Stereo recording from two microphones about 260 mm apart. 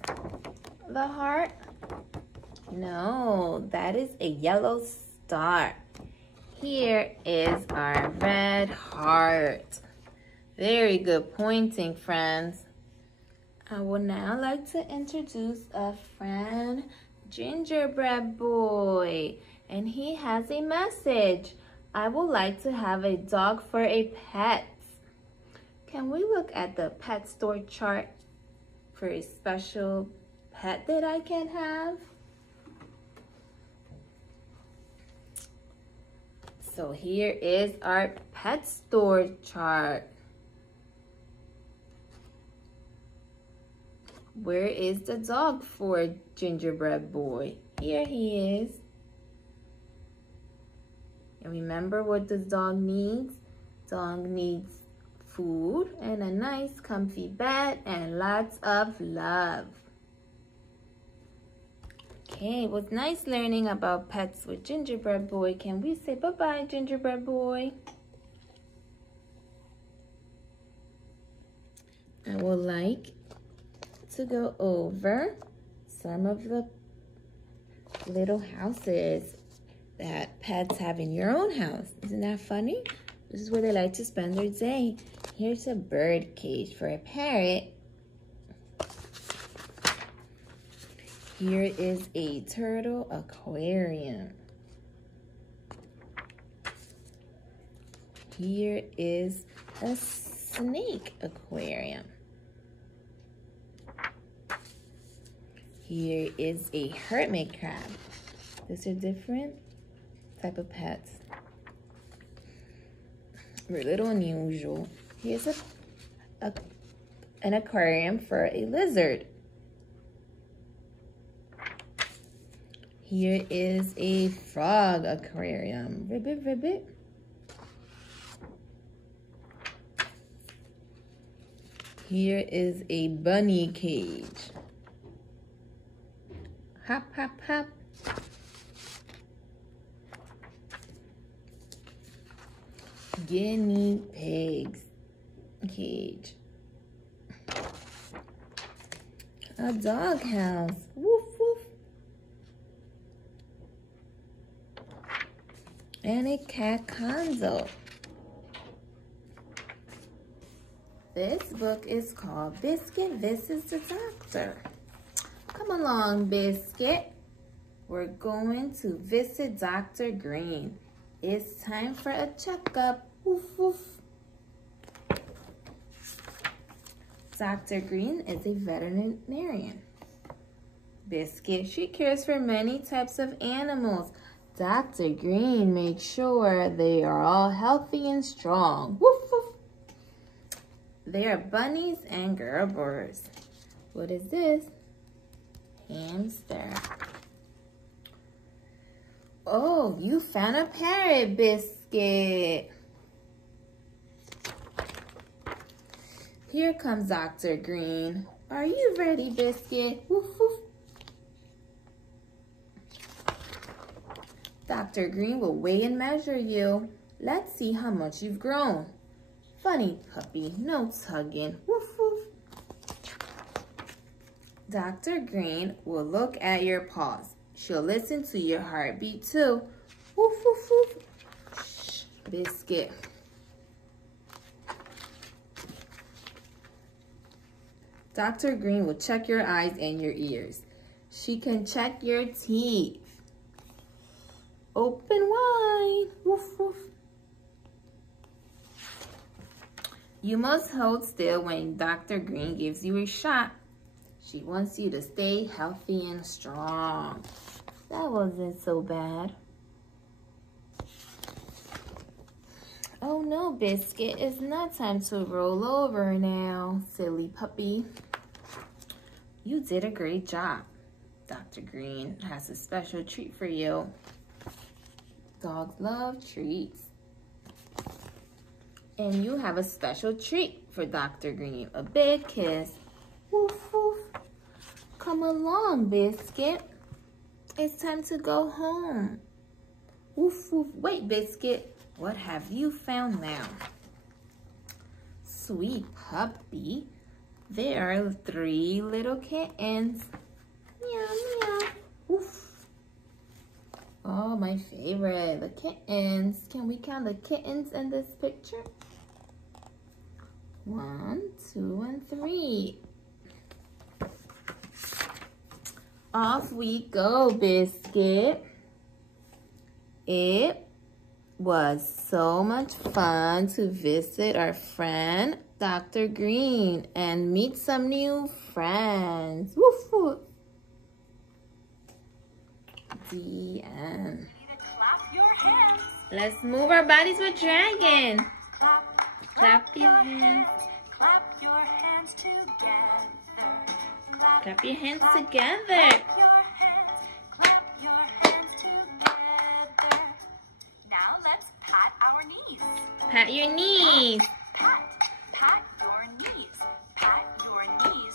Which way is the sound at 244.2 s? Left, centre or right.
Centre.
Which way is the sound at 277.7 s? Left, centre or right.
Centre.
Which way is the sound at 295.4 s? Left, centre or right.
Centre.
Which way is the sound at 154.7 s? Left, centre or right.
Centre.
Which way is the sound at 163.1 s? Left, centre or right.
Left.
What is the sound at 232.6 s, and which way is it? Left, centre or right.
A woman's voice, centre.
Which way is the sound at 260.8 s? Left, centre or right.
Centre.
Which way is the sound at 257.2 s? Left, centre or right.
Centre.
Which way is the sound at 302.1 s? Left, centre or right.
Centre.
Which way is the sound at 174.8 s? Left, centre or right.
Centre.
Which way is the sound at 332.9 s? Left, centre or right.
Centre.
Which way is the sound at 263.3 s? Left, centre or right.
Centre.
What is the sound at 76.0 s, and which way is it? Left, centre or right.
A woman's voice, centre.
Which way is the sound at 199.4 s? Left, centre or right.
Centre.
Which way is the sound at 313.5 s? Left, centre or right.
Centre.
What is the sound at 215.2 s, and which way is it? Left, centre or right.
A woman's voice, centre.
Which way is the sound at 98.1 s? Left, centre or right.
Centre.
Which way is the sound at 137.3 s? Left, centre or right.
Centre.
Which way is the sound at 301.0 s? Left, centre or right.
Centre.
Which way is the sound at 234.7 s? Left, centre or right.
Centre.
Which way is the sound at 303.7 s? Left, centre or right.
Centre.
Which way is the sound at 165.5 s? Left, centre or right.
Centre.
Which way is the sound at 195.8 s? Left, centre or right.
Centre.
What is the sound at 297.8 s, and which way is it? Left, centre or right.
A woman's voice, centre.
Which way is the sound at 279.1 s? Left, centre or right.
Centre.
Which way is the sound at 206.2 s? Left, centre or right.
Centre.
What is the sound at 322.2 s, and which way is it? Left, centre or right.
A woman's voice, centre.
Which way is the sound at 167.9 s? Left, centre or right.
Centre.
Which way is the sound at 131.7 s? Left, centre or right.
Centre.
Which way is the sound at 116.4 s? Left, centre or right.
Centre.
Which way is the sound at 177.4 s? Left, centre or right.
Centre.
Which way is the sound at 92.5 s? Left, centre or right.
Centre.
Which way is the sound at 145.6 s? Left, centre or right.
Centre.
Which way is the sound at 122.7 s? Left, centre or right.
Centre.